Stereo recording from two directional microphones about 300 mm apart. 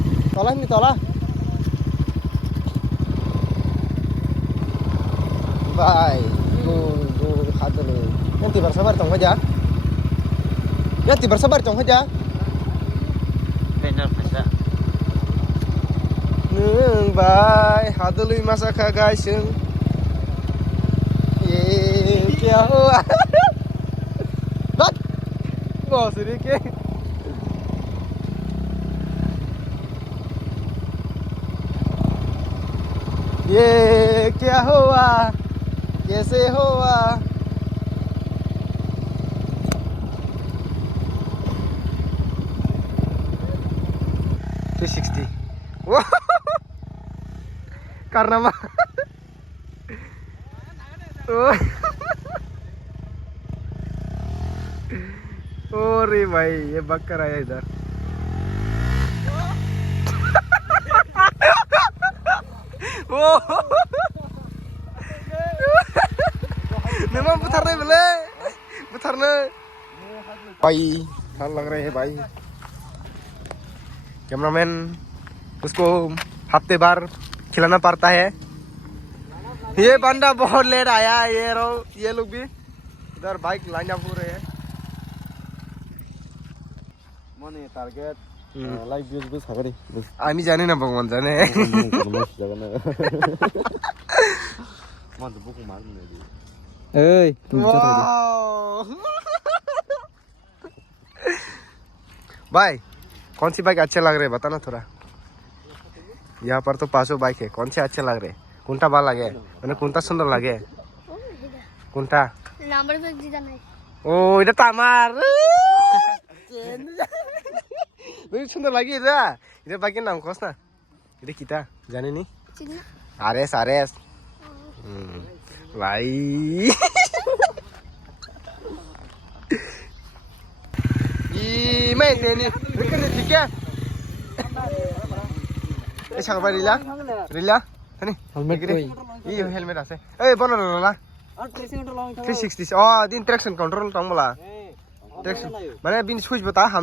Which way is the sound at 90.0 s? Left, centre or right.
Centre.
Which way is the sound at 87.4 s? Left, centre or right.
Centre.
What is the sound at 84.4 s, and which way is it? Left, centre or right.
Vehicle, centre.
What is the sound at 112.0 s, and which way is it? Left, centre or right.
A man's voice, centre.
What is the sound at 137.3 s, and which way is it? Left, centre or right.
Speech, centre.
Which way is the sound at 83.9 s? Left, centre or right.
Centre.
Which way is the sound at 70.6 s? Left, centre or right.
Centre.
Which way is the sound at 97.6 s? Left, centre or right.
Centre.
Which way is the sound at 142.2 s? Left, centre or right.
Centre.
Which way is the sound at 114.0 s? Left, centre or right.
Centre.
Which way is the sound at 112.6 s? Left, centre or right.
Left.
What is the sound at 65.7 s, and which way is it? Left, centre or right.
Dog, centre.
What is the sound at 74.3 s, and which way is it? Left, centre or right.
A man's voice, centre.